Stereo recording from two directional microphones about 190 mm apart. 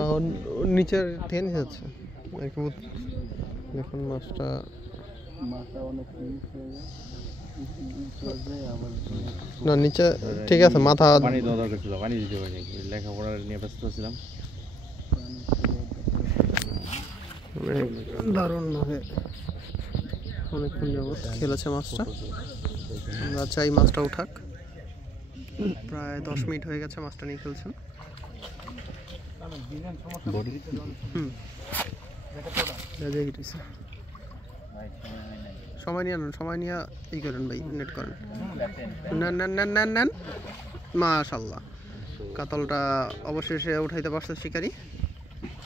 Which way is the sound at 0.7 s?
5° left (ahead or behind).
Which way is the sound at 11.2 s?
35° right (ahead or behind).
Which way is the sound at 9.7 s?
20° left (ahead or behind).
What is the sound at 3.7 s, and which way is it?
Speech, 20° left (ahead or behind).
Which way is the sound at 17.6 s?
Centre (ahead or behind).